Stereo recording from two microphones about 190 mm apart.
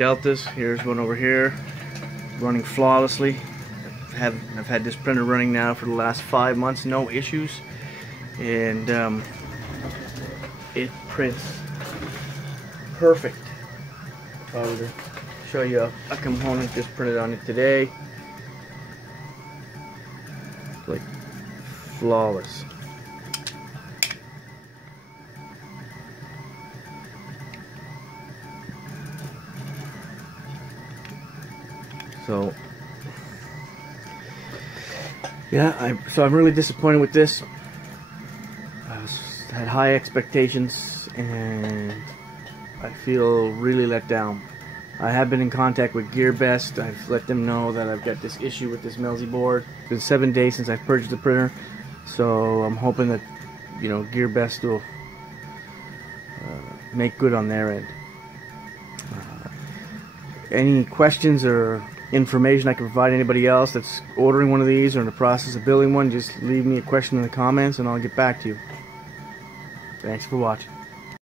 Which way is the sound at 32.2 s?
10° right (ahead or behind).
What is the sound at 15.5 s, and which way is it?
Speech, 10° right (ahead or behind).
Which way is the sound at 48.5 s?
20° right (ahead or behind).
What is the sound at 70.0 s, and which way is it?
Speech, 10° right (ahead or behind).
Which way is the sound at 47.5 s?
20° right (ahead or behind).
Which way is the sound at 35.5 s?
5° right (ahead or behind).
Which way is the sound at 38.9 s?
15° right (ahead or behind).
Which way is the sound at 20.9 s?
10° right (ahead or behind).